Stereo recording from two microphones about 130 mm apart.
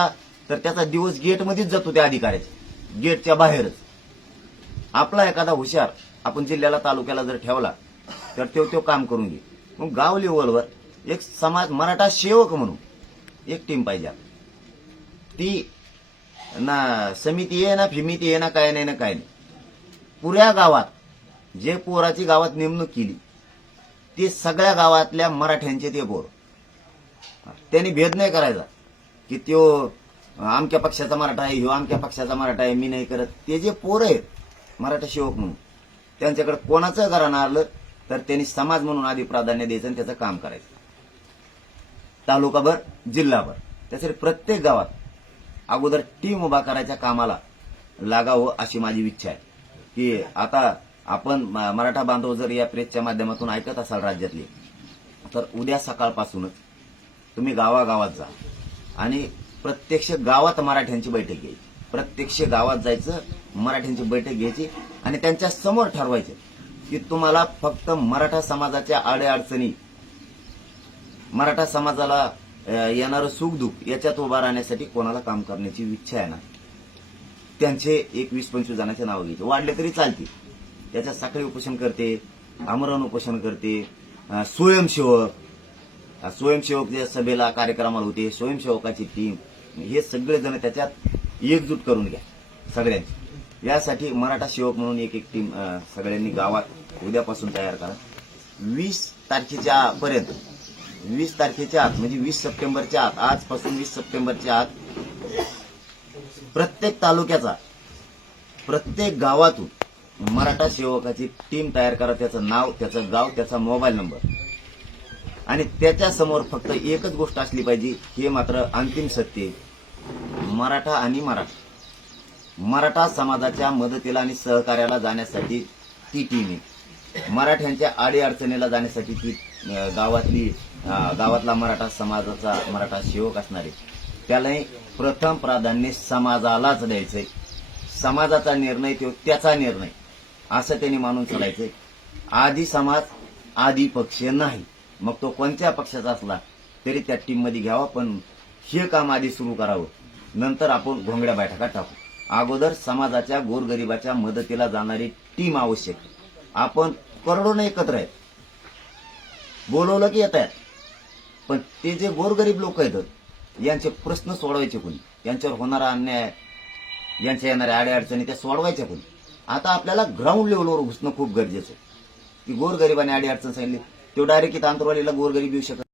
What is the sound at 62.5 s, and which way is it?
A man's voice, 10° left (ahead or behind).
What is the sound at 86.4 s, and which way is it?
A man's voice, 10° left (ahead or behind).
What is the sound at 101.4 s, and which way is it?
Speech, 5° left (ahead or behind).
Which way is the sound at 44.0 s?
15° left (ahead or behind).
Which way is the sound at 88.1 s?
10° left (ahead or behind).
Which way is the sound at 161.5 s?
10° left (ahead or behind).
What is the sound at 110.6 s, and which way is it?
Speech, 15° left (ahead or behind).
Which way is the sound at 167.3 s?
10° left (ahead or behind).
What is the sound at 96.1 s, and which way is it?
Speech, 5° left (ahead or behind).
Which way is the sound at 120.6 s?
5° left (ahead or behind).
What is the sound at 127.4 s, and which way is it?
Speech, 45° left (ahead or behind).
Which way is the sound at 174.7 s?
15° left (ahead or behind).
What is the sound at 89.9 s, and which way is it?
A man's voice, 10° left (ahead or behind).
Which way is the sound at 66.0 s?
15° left (ahead or behind).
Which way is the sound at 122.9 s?
10° left (ahead or behind).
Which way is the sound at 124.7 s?
45° left (ahead or behind).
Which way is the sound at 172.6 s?
15° left (ahead or behind).